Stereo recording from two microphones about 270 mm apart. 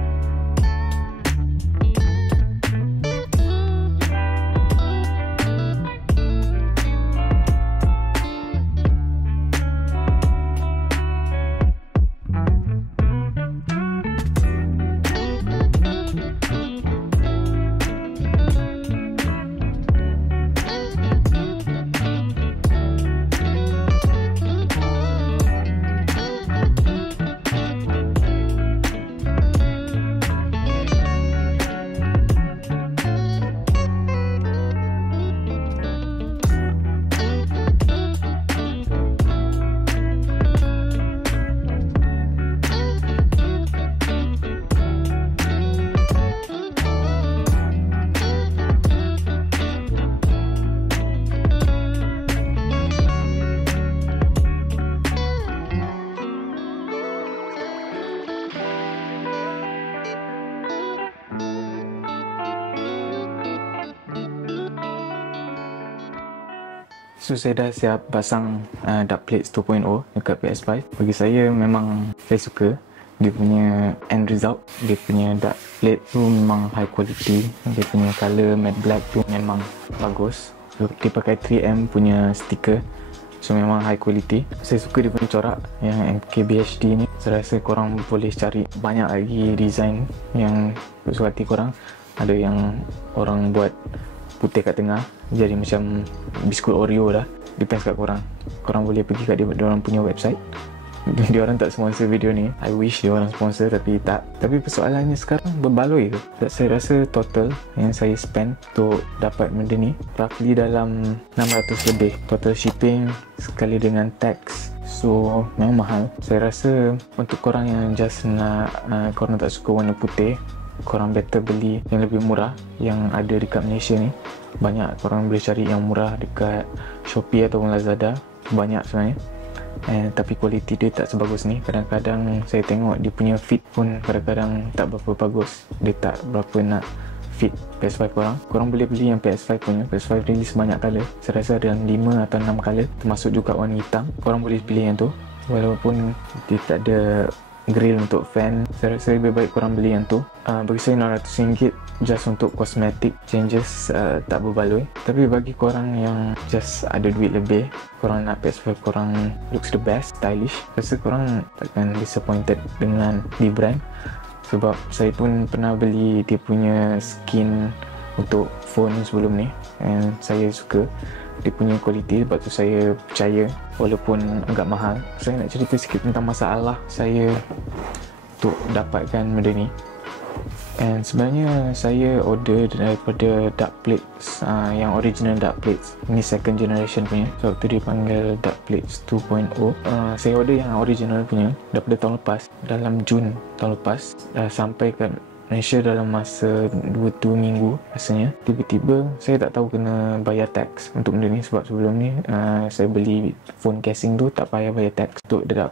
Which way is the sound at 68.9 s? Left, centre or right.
Centre.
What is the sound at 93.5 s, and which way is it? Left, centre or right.
Speech, centre.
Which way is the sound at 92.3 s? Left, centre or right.
Centre.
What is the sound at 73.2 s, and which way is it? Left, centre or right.
Speech, centre.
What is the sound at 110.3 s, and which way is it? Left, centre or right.
Speech, centre.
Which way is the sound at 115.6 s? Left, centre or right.
Centre.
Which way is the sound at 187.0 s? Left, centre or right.
Centre.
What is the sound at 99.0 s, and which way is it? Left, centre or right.
Speech, centre.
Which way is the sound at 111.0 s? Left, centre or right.
Centre.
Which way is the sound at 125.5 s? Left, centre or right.
Centre.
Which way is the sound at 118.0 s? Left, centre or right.
Centre.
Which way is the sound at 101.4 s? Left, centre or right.
Centre.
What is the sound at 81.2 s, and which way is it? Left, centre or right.
Speech, centre.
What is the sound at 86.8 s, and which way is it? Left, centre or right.
Speech, centre.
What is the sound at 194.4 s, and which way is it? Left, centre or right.
Speech, centre.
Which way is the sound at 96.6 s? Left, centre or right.
Centre.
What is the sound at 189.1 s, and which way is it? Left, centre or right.
Speech, right.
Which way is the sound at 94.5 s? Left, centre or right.
Centre.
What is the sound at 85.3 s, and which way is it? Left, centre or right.
Speech, centre.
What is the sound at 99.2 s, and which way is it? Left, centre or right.
Speech, centre.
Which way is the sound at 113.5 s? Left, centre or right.
Centre.